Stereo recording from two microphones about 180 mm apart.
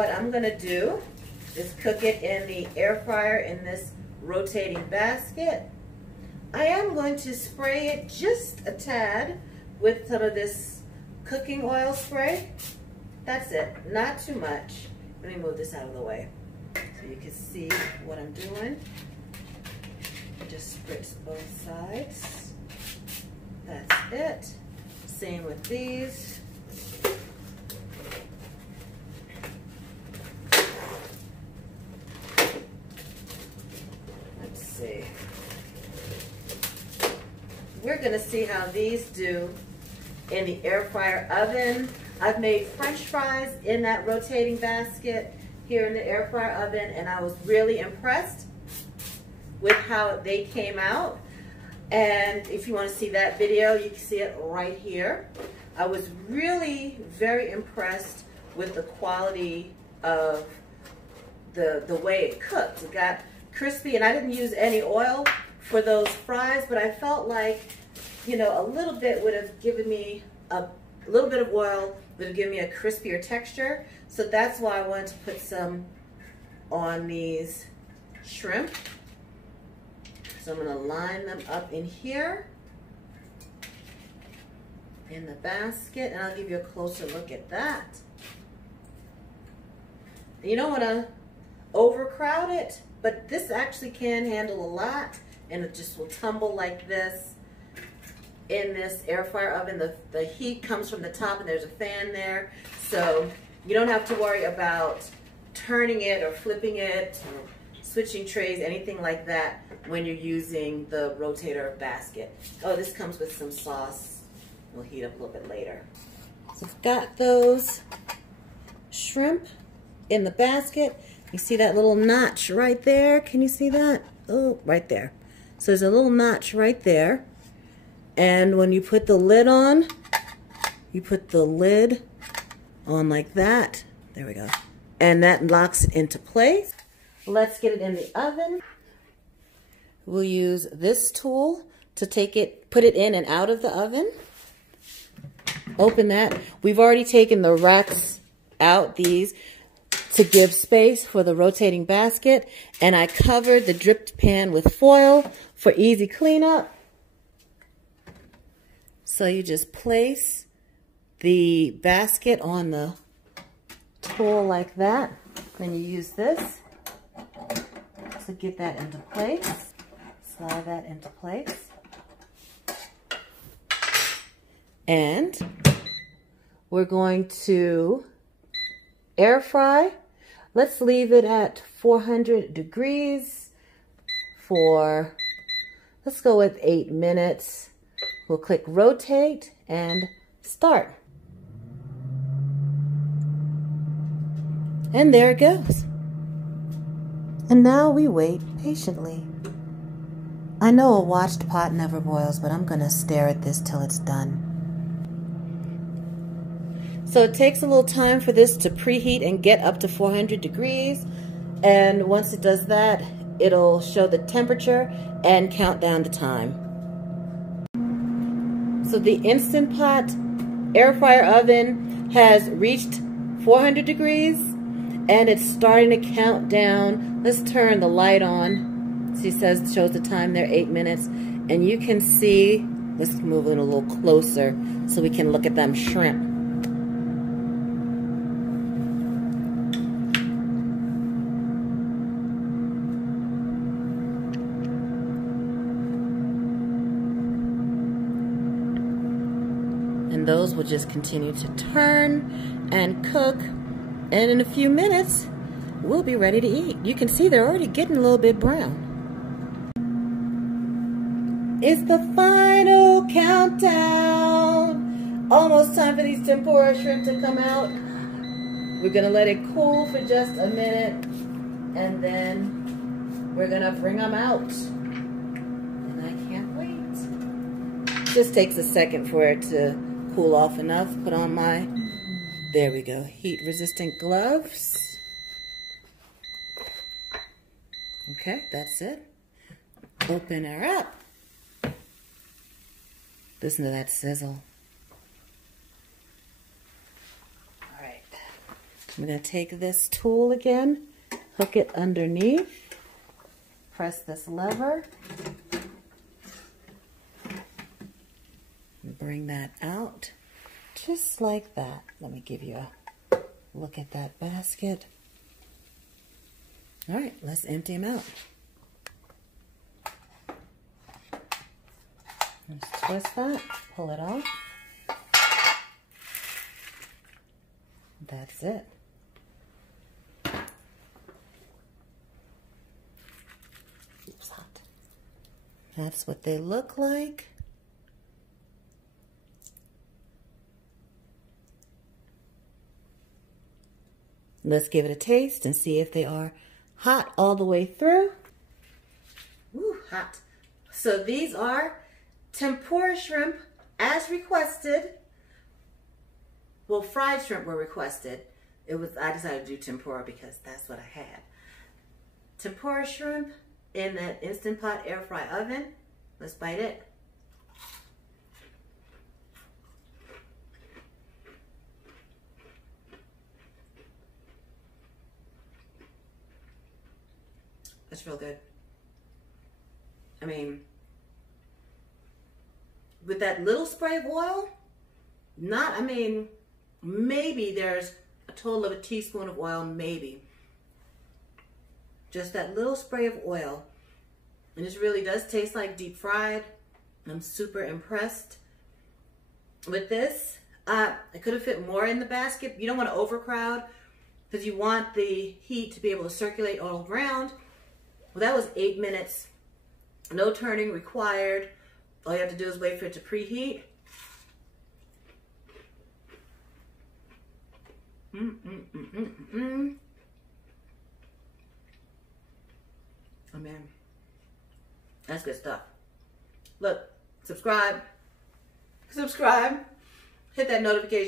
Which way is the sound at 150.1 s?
25° right (ahead or behind).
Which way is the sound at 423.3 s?
Centre (ahead or behind).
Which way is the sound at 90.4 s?
Centre (ahead or behind).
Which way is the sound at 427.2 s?
Centre (ahead or behind).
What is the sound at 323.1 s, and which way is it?
Speech, 35° right (ahead or behind).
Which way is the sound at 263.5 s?
45° right (ahead or behind).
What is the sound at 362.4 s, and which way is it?
Speech, centre (ahead or behind).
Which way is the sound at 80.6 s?
Centre (ahead or behind).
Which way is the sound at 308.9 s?
50° right (ahead or behind).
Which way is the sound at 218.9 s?
40° right (ahead or behind).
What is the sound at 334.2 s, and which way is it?
Bathtub, 35° right (ahead or behind).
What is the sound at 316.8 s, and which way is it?
Speech, 50° right (ahead or behind).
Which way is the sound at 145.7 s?
35° right (ahead or behind).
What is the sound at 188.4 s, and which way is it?
Speech, 20° right (ahead or behind).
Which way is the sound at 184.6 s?
20° right (ahead or behind).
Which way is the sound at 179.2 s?
20° right (ahead or behind).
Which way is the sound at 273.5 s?
50° right (ahead or behind).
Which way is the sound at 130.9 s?
70° left (ahead or behind).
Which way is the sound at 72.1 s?
Centre (ahead or behind).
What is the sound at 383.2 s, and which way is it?
Speech, centre (ahead or behind).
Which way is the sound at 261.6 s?
40° right (ahead or behind).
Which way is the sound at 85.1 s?
Centre (ahead or behind).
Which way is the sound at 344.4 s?
45° right (ahead or behind).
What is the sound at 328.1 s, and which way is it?
Speech, 35° right (ahead or behind).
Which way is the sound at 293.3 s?
45° right (ahead or behind).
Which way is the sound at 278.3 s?
55° right (ahead or behind).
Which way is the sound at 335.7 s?
40° right (ahead or behind).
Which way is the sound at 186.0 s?
20° right (ahead or behind).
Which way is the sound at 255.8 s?
30° right (ahead or behind).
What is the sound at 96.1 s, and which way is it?
A woman's voice, centre (ahead or behind).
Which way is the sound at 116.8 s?
30° left (ahead or behind).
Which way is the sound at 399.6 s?
Centre (ahead or behind).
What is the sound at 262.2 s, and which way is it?
Music, 40° right (ahead or behind).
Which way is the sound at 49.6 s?
Centre (ahead or behind).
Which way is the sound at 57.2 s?
5° left (ahead or behind).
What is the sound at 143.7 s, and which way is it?
Speech, 30° right (ahead or behind).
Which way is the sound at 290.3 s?
45° right (ahead or behind).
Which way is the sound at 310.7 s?
45° right (ahead or behind).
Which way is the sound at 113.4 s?
10° right (ahead or behind).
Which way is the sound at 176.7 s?
20° right (ahead or behind).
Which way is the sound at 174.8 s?
40° right (ahead or behind).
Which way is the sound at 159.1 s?
45° right (ahead or behind).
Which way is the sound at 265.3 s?
45° right (ahead or behind).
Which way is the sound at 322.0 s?
Centre (ahead or behind).